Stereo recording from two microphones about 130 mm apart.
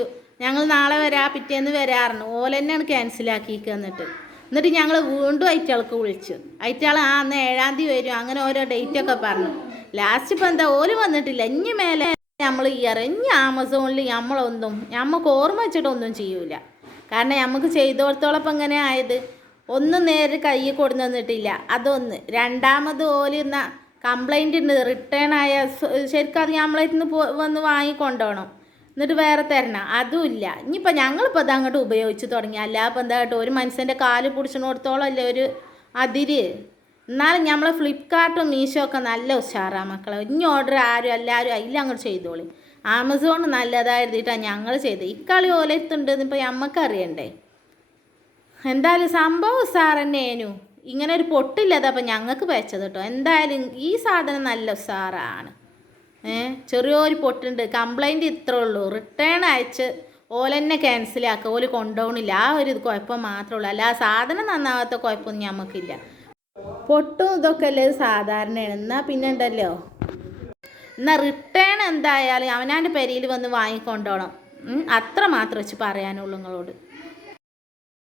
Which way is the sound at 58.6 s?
5° right (ahead or behind).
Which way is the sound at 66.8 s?
20° right (ahead or behind).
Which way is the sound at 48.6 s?
5° right (ahead or behind).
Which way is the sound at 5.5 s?
5° left (ahead or behind).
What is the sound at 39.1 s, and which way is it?
A woman's voice, centre (ahead or behind).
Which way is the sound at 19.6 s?
5° right (ahead or behind).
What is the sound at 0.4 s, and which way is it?
A woman's voice, centre (ahead or behind).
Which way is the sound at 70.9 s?
5° right (ahead or behind).